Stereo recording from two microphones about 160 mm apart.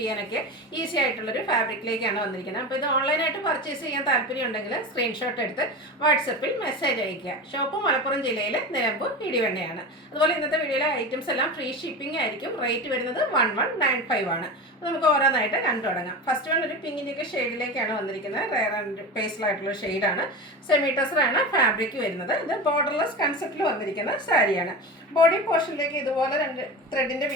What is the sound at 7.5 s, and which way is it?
A woman's voice, 30° left (ahead or behind).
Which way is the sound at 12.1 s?
30° left (ahead or behind).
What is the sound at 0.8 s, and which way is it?
A woman's voice, 30° left (ahead or behind).